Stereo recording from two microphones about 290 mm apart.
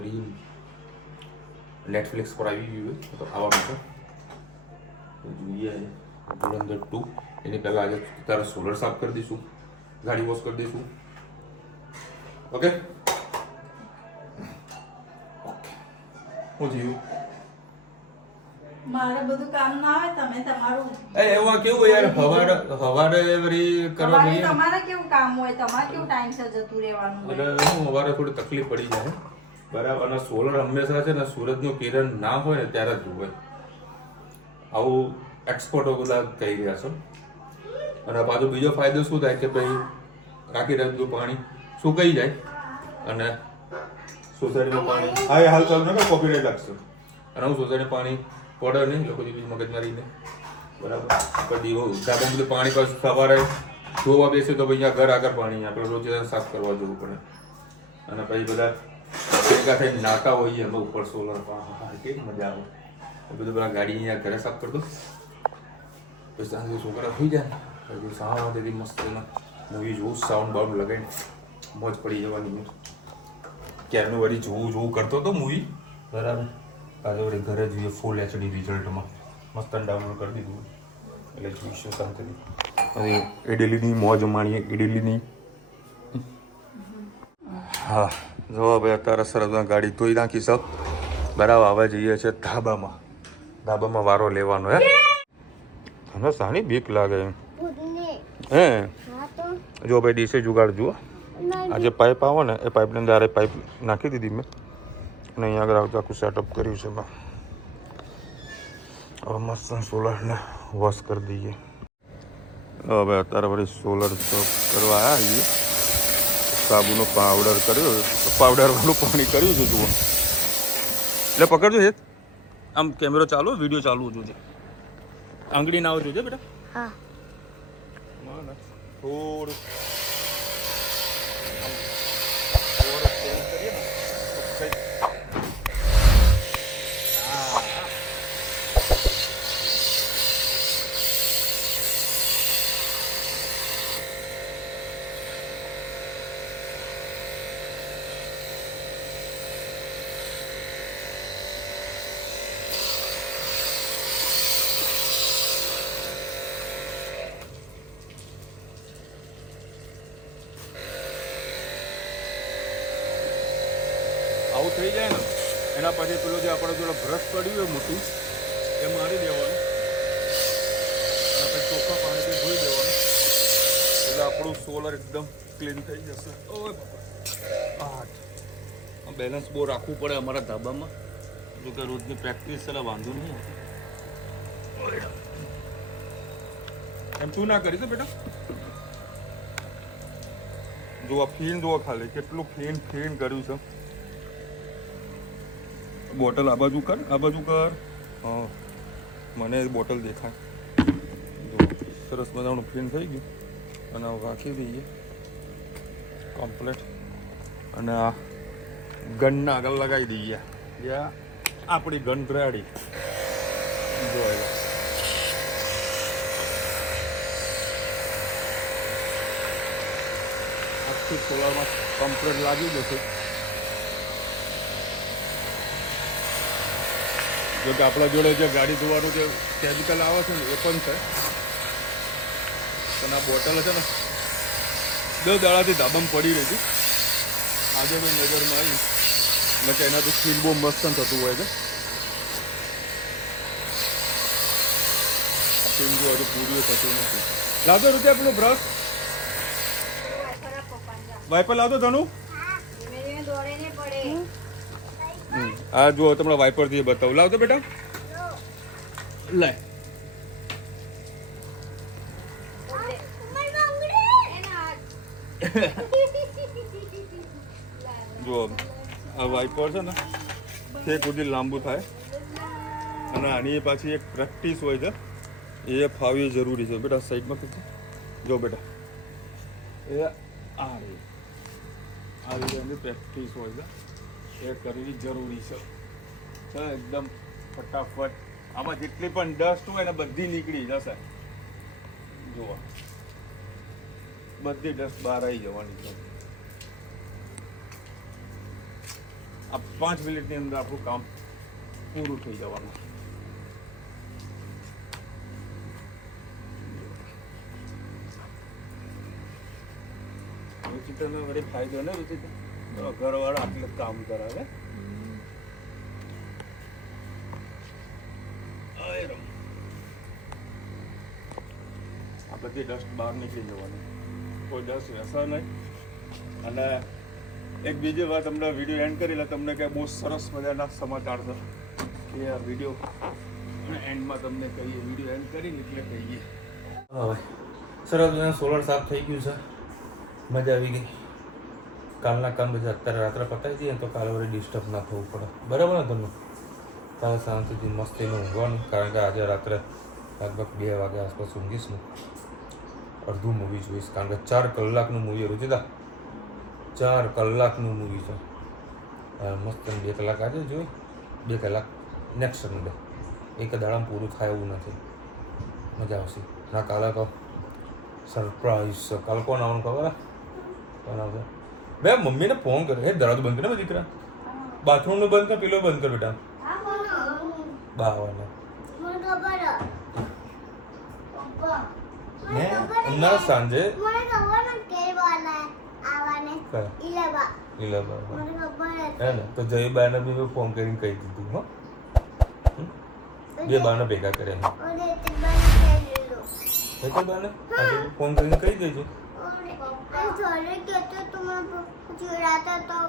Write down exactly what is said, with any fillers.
Netflix પર આવી ગયું હોય તો આવા માટે જોઈએ ધુરંધર ટુ એની પહેલાં આજે તારા સોલર સાફ કરી દઈશું, ગાડી વોશ કરી દઈશું. ઓકે હું જીવું મારે બધું કામ ના આવે, તમે તમારું એ એવા કેવું યાર હવારે હવારે વરી કરવા જોઈએ. તમારે કેવું કામ હોય, તમારે કેવું ટાઈમ સર જતું રહેવાનું એટલે હું હવારે થોડી તકલીફ પડી જાય બરાબર. અને સોલર હંમેશા છે ને સૂરજનું કિરણ ના હોય ને ત્યારે જ હોય, આવું એક્સપર્ટો બધા કહી રહ્યા છો. અને પાછો બીજો ફાયદો શું થાય કે ભાઈ રાખી રાખતું પાણી સુકાઈ જાય અને સોસાયટીમાં પાણી હા હાલ ચાલુ ને કોપીરાઈટ લાગશે. અને હું સોસાયટી પાણી પડે નહીં લોકો બીજ મગજ મારીને બરાબર. પછી ગાર્ડન બધું પાણી પાછું સવારે ધોવા બેસે તો ભાઈ ઘર આગળ પાણી આપણે રોજ સાફ કરવા જવું પડે. અને પછી બધા ભેગા થઈને નાતા હોઈએ એમાં ઉપર સોલર કેવી મજા આવે. બધું પેલા ગાડી અહીંયા ઘરે સાફ કરી દો પછી સાંજે છોકરા થઈ જાય પછી શાંતિથી મસ્ત નવી જોવું સાઉન્ડ બાઉન્ડ લગાવીને મોજ પડી જવાની. ક્યારનું વળી જોવું જોવું કરતો હતો મૂવી બરાબર. આજે વળી ઘરે જોઈએ ફૂલ એચડી રિઝલ્ટમાં મસ્ત ડાઉનલોડ કરી દીધું એટલે જોઈશું શાંતિથી. અને ઇડલીની મોજ માણીએ ઇડલીની. હા જો ભાઈ અત્યારે સરસ ગાડી ધોઈ નાખી સબ બરાબર. હવે જઈએ છે ધાબામાં. ધાબામાં વારો લેવાનો હે. તને સાની બીક લાગે હે? જો ભાઈ ડીસે જુગાડ જુઓ. આ જે પાઇપ આવો ને એ પાઇપની અંદર પાઇપ નાખી દીધી મેં અને અહીંયા આગળ આવતું આખું સેટઅપ કર્યું છે. હવે મસ્ત સોલરને વોશ કરી દઈએ. હવે ભાઈ અત્યારે વળી સોલર કરવા આવ્યા. સાબુનો પાવડર કર્યો, પાવડરવાળું પાણી કર્યું છે જુઓ. એટલે પકડજો છે આમ કેમેરો ચાલુ વિડીયો ચાલુ જોજે. આંગળી ના જોજે બેટા. હા થોડું આવું થઈ જાય ને એના પછી પેલો જે આપણે પેલો બ્રશ પડ્યું હોય મોટું એ મારી દેવાનું અને પછી ચોખ્ખા પાણીથી ધોઈ દેવાનું એટલે આપણું સોલર એકદમ ક્લીન થઈ જશે. ઓય બાપા બેલેન્સ બહુ રાખવું પડે અમારા ધાબામાં. જો કે રોજની પ્રેક્ટિસ એટલે વાંધો નહીં. એમ તું ના કરી દે બેટા. જો ફીન જુઓ ખાલી કેટલું ફીન ફીન કર્યું છે. બોટલ આ બાજુ કર, આ બાજુ કર. હા મને બોટલ દેખાય. સરસ મજાનું ફીન થઈ ગયું અને રાખી દઈએ. કમ્પ્લીટ. અને આ ગનના આગળ લગાવી દઈએ. યા આપણી ગન રેડી. જોઈ આખી સોલારમાં કમ્પ્લીટ લાગી જશે. જો કે આપણા જોડે જે ગાડી ધોવાનું જે કેમિકલ આવે છે ને એ પણ છે. પણ આ બોટલ છે ને દસ દાડાથી ધાબામાં પડી રહી હતી. આજે મેં નજરમાં આવી ને કે એનાથી ફીલ બહુ મસ્ત થતું હોય છે. ફીલ જો હજુ પૂરું થતું નથી. લાવતો રૂપિયા પેલું બ્રશ વાઇપર લાવતો તનું. આ જો તમને વાઇપર થી બતાવું. લાવતો બેટા લે. જો આ વાઇપર છે ને તે સુધી લાંબુ થાય અને આની પાછી એક પ્રેક્ટિસ હોય છે એ ફાવવી જરૂરી છે બેટા. સાઈડમાં જો બેટા એ આ રહી આ રીતે એની પ્રેક્ટિસ હોય છે એ કરવી જરૂરી છે. એકદમ ફટાફટ આમાં જેટલી પણ ડસ્ટ હોય ને બધી નીકળી જશે. જુઓ બધી ડસ્ટ બહાર આવી જવાની છે. આ પાંચ મિનિટની અંદર આપણું કામ પૂરું થઈ જવાનું. રુચિતાનો વળી ફાયદો ને રુચિતા ઘરવાળા આટલે કામ કરાવે. આ બધી ડસ્ટ બહાર નીકળી જવાની. કોઈ ડસ્ટ રહેશે નહીં. અને એક બીજી વાત તમને વિડીયો એન્ડ કરી લે તમને કે બહુ સરસ મજાના સમાચાર છે એ આ વિડીયો એન્ડમાં તમને કહીએ. વિડીયો એન્ડ કરીને એટલે કહીએ. હવે સરસ મજાનું સોલર સાફ થઈ ગયું છે. મજા આવી ગઈ. કાલના કામ બધા અત્યારે રાત્રે પતાવી દઈએ તો કાલે વળી ડિસ્ટર્બ ના થવું પડે. બરાબર ને તમને? કાલે શાંતિથી મસ્તીનું ઊંઘવાનું. કારણ કે આજે રાત્રે લગભગ બે વાગ્યા આસપાસ ઊંઘીશ ને અડધું મૂવી જોઈશ. કારણ કે ચાર કલાકનું મૂવી રુચિતા ચાર કલાકનું મૂવી છે. મસ્ત બે કલાક આજે જોઈ બે કલાક નેક્સ્ટ સન્ડે. એક દાડામાં પૂરું થાય એવું નથી. મજા આવશે. ના કાલે તો સરપ્રાઈઝ છે. કાલે કોણ આવવાનું ખબર? કોણ આવશે? બે મમ્મીને ફોન કરે. એ દરવાજો બંધ કરે ને દીકરા. બાથરૂમનો બંધ કર, પેલો બંધ કર બેટા. બા આવવાના ને હમણાં સાંજે તો જય બાને બી ફોન કરીને કહી દીધું. હા બે બાને ભેગા કર્યા. બાને ફોન કરીને કહી દેજો.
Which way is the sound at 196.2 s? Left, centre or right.
Left.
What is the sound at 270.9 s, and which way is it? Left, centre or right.
Speech, centre.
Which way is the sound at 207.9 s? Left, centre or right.
Centre.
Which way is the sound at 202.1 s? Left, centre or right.
Left.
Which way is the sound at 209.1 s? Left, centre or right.
Centre.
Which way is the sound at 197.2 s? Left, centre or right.
Left.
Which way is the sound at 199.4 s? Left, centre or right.
Left.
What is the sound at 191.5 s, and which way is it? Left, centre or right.
A man's voice, centre.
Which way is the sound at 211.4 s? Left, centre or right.
Centre.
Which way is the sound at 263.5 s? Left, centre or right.
Right.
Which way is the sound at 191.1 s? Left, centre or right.
Left.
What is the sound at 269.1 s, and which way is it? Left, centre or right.
Speech, centre.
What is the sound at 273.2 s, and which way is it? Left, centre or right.
Speech, left.